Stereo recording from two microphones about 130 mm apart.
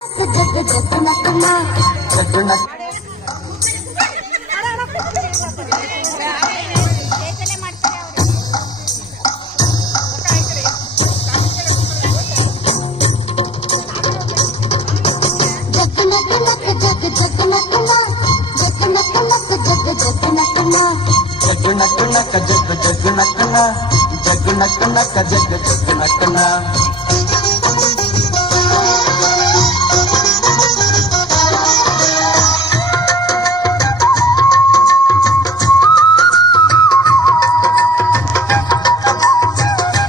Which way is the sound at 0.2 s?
50° left (ahead or behind).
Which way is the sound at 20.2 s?
40° left (ahead or behind).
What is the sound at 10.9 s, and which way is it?
Music, 50° left (ahead or behind).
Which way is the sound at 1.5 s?
30° left (ahead or behind).